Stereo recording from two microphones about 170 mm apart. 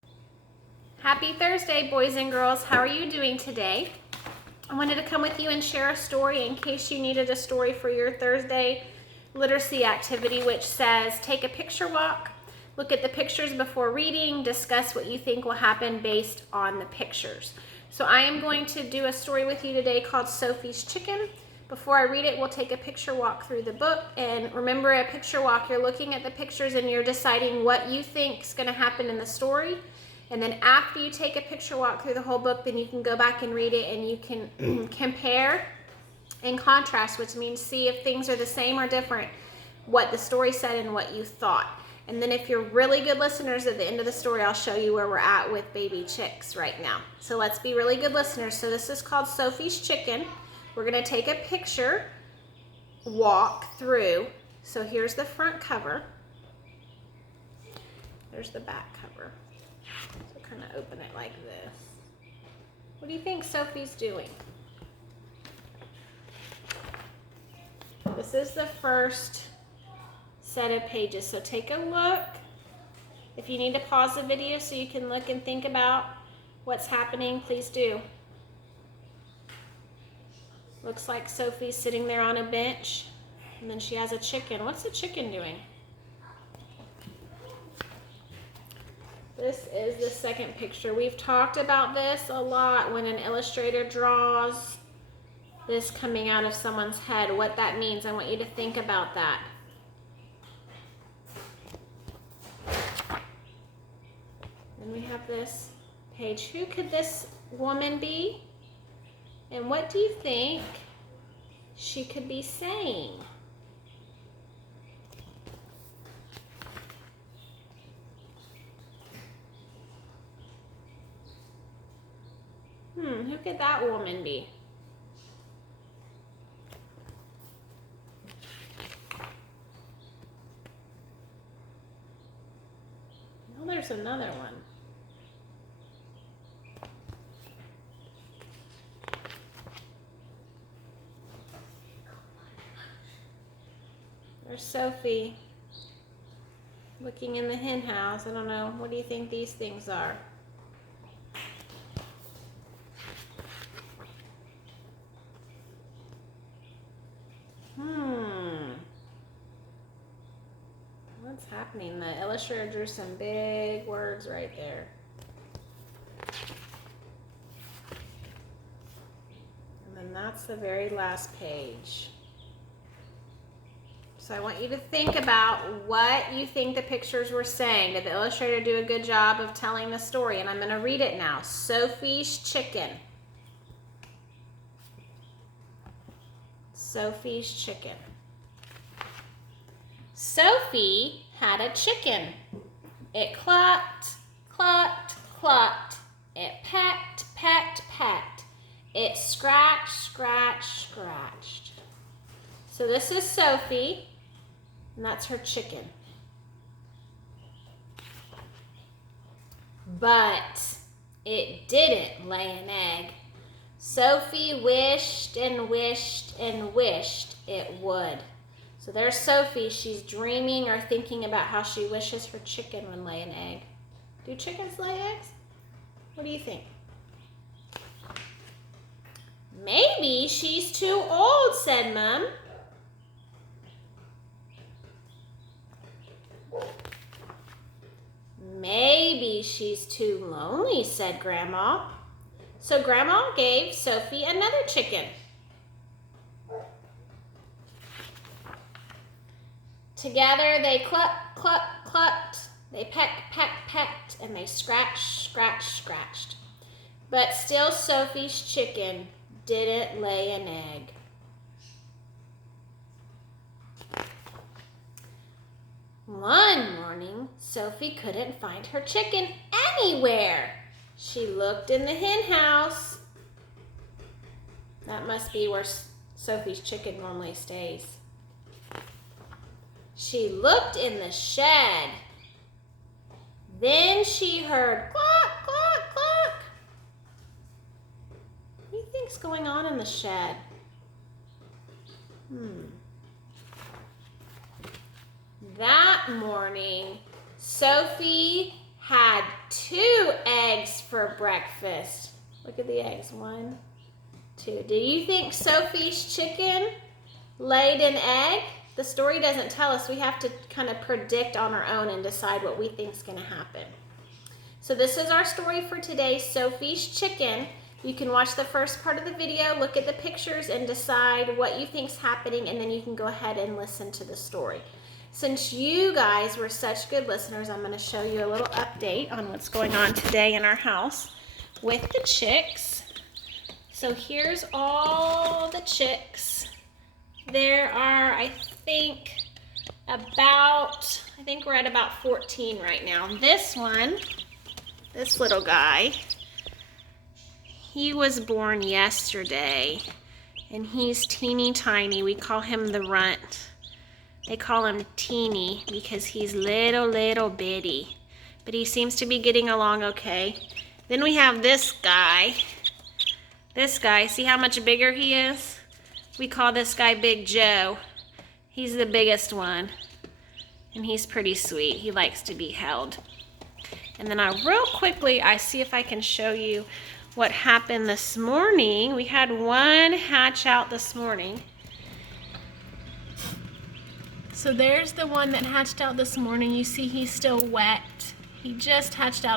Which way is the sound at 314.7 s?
25° left (ahead or behind).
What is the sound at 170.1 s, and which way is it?
A woman's voice, 25° left (ahead or behind).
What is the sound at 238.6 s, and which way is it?
A woman's voice, 30° left (ahead or behind).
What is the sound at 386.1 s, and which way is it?
A woman's voice, 45° right (ahead or behind).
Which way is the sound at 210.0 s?
30° left (ahead or behind).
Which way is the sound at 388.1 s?
45° right (ahead or behind).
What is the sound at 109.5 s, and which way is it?
A woman's voice, 35° left (ahead or behind).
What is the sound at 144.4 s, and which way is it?
A woman's voice, 30° left (ahead or behind).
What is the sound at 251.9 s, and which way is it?
A woman's voice, 30° left (ahead or behind).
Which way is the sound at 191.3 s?
25° left (ahead or behind).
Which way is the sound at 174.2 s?
20° left (ahead or behind).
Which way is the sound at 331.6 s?
30° right (ahead or behind).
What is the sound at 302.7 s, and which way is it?
A woman's voice, 30° left (ahead or behind).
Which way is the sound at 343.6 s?
20° right (ahead or behind).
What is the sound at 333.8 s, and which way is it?
A woman's voice, 40° right (ahead or behind).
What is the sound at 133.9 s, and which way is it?
A woman's voice, 35° left (ahead or behind).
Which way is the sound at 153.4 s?
10° right (ahead or behind).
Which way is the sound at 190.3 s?
25° left (ahead or behind).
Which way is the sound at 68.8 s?
30° left (ahead or behind).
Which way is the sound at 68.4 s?
10° left (ahead or behind).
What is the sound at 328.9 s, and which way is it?
A woman's voice, 5° left (ahead or behind).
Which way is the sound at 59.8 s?
10° left (ahead or behind).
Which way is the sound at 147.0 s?
30° left (ahead or behind).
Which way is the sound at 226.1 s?
30° left (ahead or behind).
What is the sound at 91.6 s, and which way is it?
A woman's voice, 30° left (ahead or behind).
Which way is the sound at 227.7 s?
20° left (ahead or behind).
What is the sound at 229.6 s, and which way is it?
Speech, 30° left (ahead or behind).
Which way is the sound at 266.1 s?
30° left (ahead or behind).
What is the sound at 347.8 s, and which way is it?
Speech, 5° right (ahead or behind).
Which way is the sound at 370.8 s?
5° right (ahead or behind).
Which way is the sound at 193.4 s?
35° left (ahead or behind).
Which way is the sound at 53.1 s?
20° left (ahead or behind).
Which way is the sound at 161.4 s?
30° left (ahead or behind).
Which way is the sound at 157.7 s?
30° left (ahead or behind).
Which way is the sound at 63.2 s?
30° left (ahead or behind).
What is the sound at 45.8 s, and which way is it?
A woman's voice, 20° left (ahead or behind).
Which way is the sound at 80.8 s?
35° left (ahead or behind).